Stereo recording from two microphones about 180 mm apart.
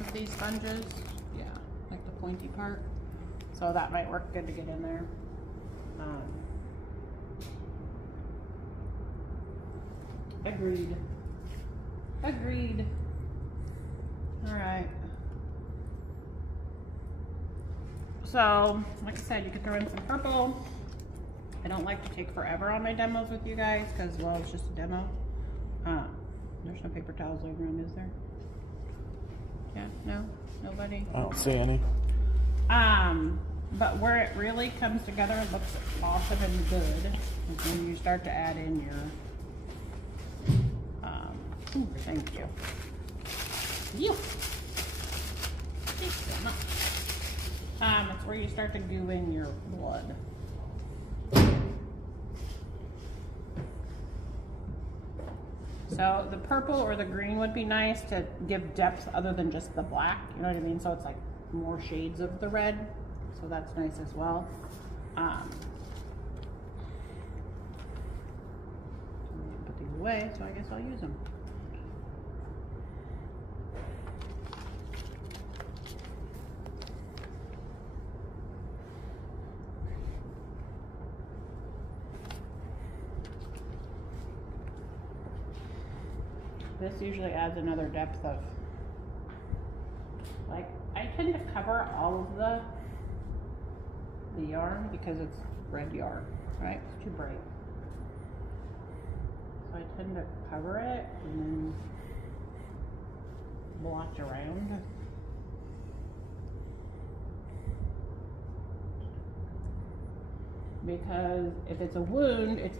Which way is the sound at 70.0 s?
35° left (ahead or behind).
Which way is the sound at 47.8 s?
25° left (ahead or behind).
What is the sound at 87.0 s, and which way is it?
Speech, 35° left (ahead or behind).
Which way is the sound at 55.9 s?
15° left (ahead or behind).